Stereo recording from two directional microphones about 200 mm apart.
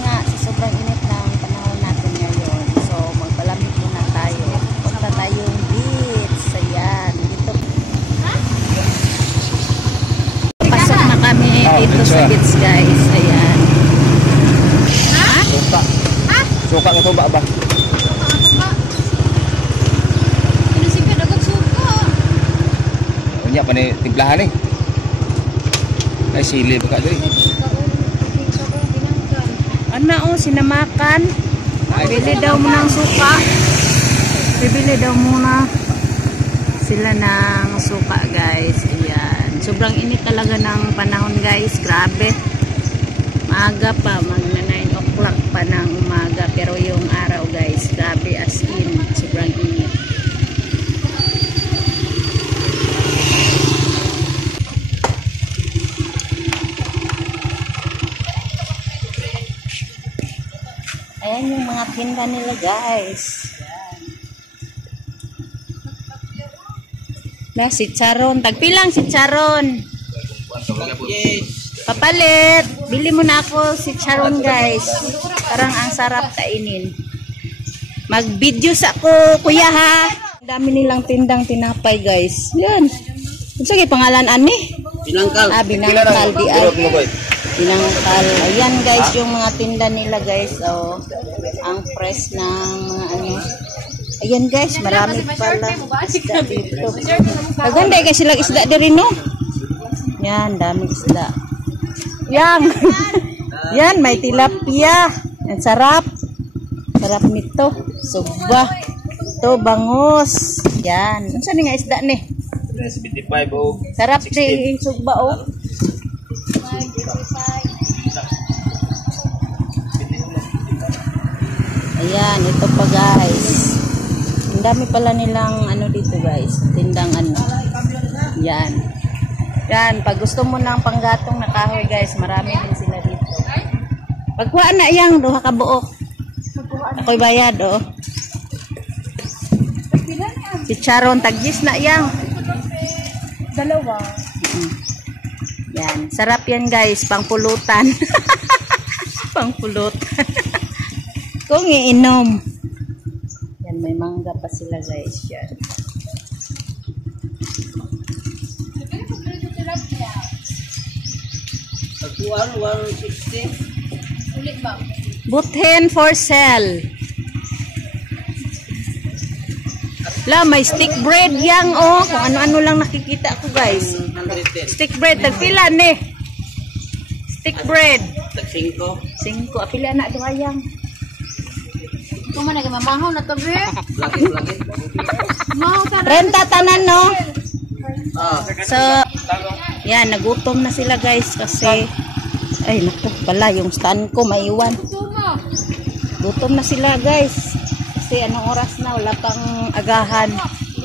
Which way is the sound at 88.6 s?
20° left (ahead or behind).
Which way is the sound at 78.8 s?
10° left (ahead or behind).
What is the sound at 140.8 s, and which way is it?
Speech, 15° left (ahead or behind).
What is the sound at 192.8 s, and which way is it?
Speech, 30° left (ahead or behind).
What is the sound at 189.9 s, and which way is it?
Speech, 20° left (ahead or behind).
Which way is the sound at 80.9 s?
35° left (ahead or behind).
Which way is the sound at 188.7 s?
20° left (ahead or behind).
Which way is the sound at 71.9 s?
20° left (ahead or behind).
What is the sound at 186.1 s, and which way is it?
Speech, 30° left (ahead or behind).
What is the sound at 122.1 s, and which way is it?
Speech, 25° left (ahead or behind).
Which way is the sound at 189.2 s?
Centre (ahead or behind).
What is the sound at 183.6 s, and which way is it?
Speech, centre (ahead or behind).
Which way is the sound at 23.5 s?
55° left (ahead or behind).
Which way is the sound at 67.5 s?
40° left (ahead or behind).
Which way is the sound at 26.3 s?
60° left (ahead or behind).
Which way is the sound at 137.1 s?
30° left (ahead or behind).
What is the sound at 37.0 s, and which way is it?
Speech, 15° left (ahead or behind).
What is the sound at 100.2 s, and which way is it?
Speech, 20° left (ahead or behind).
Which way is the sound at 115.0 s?
15° right (ahead or behind).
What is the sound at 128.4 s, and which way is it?
Speech, 20° left (ahead or behind).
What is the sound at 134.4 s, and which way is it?
A man's voice, 40° left (ahead or behind).